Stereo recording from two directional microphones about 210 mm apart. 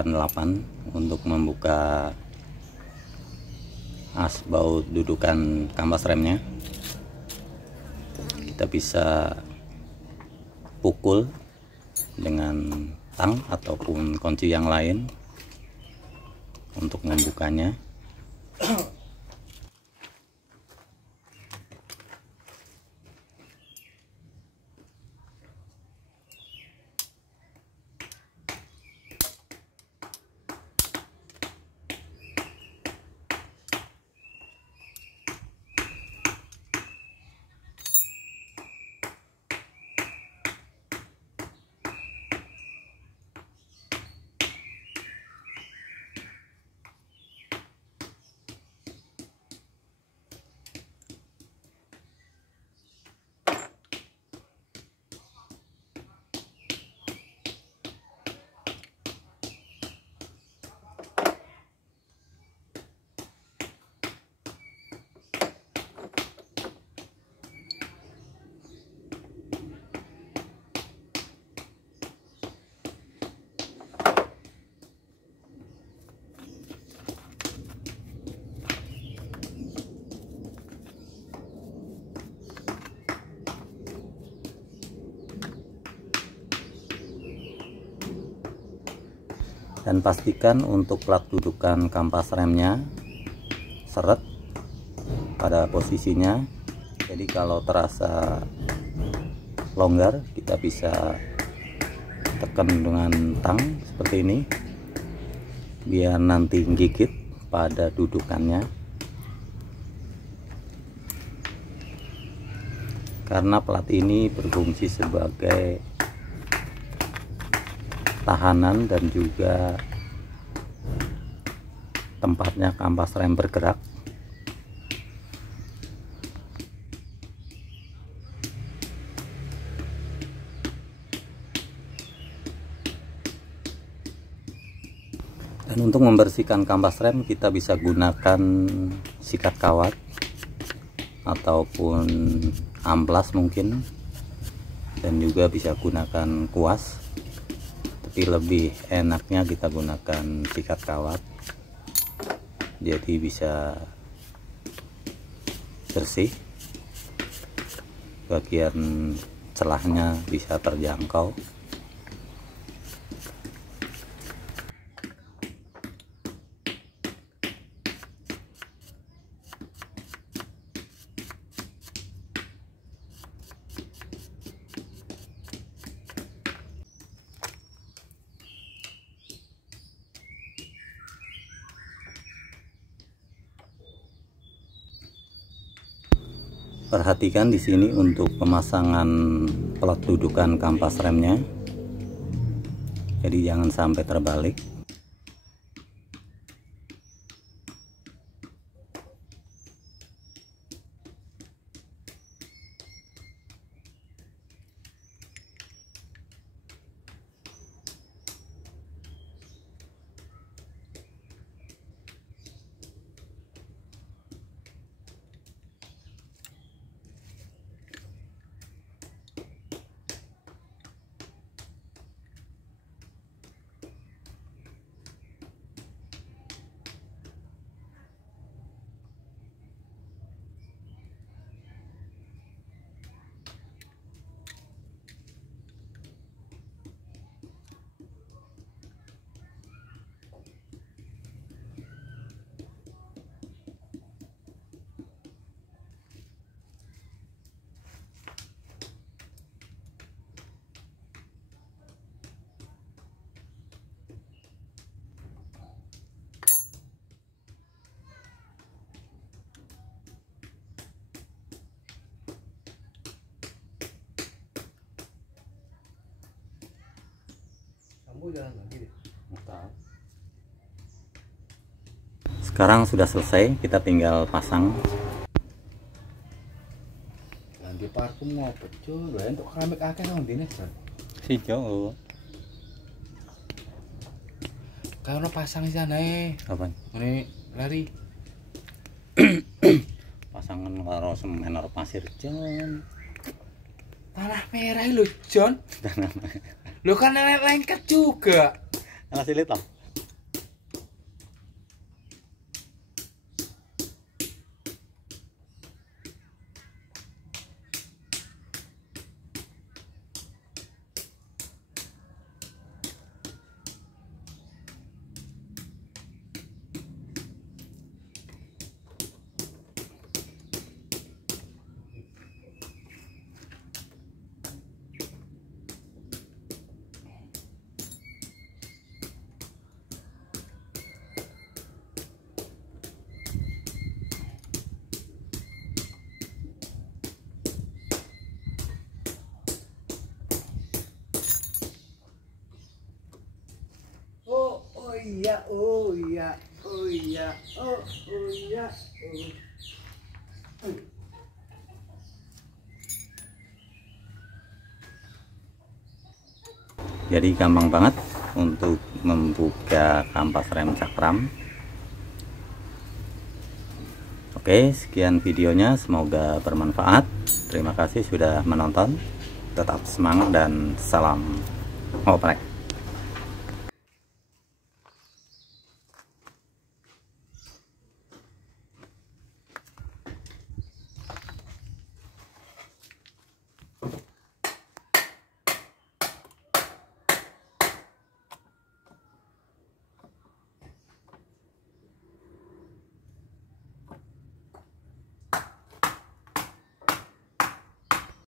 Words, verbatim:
delapan untuk membuka as baut dudukan kampas remnya. Kita bisa pukul dengan tang ataupun kunci yang lain untuk membukanya. Dan pastikan untuk plat dudukan kampas remnya seret pada posisinya. Jadi kalau terasa longgar, kita bisa tekan dengan tang seperti ini biar nanti gigit pada dudukannya. Karena plat ini berfungsi sebagai tahanan dan juga tempatnya kampas rem bergerak. Dan untuk membersihkan kampas rem, kita bisa gunakan sikat kawat ataupun amplas mungkin, dan juga bisa gunakan kuas. Tapi lebih enaknya kita gunakan sikat kawat, jadi bisa bersih, bagian celahnya bisa terjangkau. Perhatikan di sini untuk pemasangan plat dudukan kampas remnya, jadi jangan sampai terbalik. Sekarang sudah selesai, kita tinggal pasang. Ganti parfum mau pecul, untuk keramik akeh kan dene, Jan. Sijo. Kalau pasang di sana eh. Apa? Ini lari. Pasangan karo semen karo pasir, Jon. Tanah merah lho, Jon. Tanah merah. Lo kan lengket juga. Anak silit toh. Iya, oh iya, oh iya, oh oh iya, oh. Jadi gampang banget untuk membuka kampas rem cakram. Oke, sekian videonya, semoga bermanfaat. Terima kasih sudah menonton. Tetap semangat dan salam ngoprek.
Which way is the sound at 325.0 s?
45° right (ahead or behind).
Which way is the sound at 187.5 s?
10° right (ahead or behind).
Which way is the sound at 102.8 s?
10° right (ahead or behind).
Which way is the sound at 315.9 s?
40° right (ahead or behind).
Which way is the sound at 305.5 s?
45° right (ahead or behind).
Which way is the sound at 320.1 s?
40° right (ahead or behind).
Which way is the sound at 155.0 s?
45° right (ahead or behind).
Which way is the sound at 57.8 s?
45° right (ahead or behind).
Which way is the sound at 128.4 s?
45° right (ahead or behind).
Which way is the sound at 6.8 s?
25° left (ahead or behind).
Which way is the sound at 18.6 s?
35° right (ahead or behind).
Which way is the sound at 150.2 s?
10° right (ahead or behind).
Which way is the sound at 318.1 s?
40° right (ahead or behind).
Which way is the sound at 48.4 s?
45° right (ahead or behind).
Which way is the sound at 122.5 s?
10° right (ahead or behind).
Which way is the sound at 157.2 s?
45° right (ahead or behind).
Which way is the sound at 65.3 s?
45° right (ahead or behind).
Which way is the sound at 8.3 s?
5° right (ahead or behind).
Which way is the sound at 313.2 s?
40° right (ahead or behind).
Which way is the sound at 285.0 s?
45° left (ahead or behind).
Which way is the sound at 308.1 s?
40° right (ahead or behind).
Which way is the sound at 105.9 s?
10° right (ahead or behind).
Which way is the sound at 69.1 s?
45° right (ahead or behind).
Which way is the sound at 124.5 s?
45° right (ahead or behind).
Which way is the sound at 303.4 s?
40° right (ahead or behind).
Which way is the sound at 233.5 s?
45° right (ahead or behind).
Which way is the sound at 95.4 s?
10° right (ahead or behind).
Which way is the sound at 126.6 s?
45° right (ahead or behind).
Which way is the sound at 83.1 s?
45° right (ahead or behind).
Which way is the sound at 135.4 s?
15° right (ahead or behind).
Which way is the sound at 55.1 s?
45° right (ahead or behind).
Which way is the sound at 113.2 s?
10° right (ahead or behind).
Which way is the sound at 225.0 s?
45° right (ahead or behind).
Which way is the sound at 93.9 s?
10° right (ahead or behind).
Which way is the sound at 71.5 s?
45° right (ahead or behind).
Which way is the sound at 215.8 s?
45° right (ahead or behind).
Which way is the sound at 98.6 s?
45° right (ahead or behind).